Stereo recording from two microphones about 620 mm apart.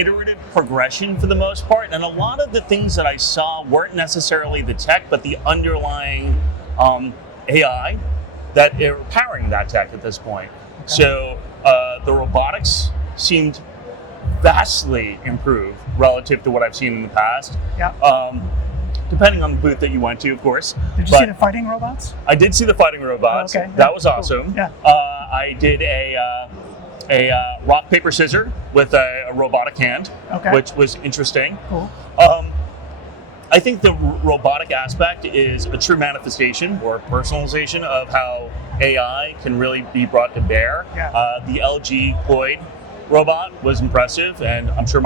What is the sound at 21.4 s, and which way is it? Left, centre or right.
Speech, left.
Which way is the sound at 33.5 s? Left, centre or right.
Right.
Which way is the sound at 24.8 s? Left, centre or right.
Right.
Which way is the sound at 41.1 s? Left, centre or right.
Right.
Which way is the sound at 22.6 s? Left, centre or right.
Right.